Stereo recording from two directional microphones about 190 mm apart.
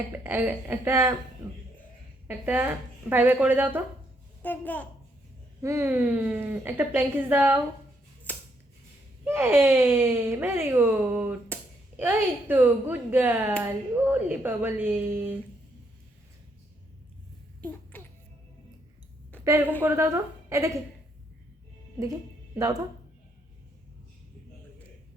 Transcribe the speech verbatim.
একটা একটা bye bye করে দাও তো। হুম একটা প্লেন কিস দাও। ভেরি গুড, এই তো গুড গার্ল। ওলি বাবালি, এরকম করে দাও তো। এ দেখি দেখি দাও তো।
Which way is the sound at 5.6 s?
15° right (ahead or behind).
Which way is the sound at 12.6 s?
10° right (ahead or behind).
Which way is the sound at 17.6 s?
10° left (ahead or behind).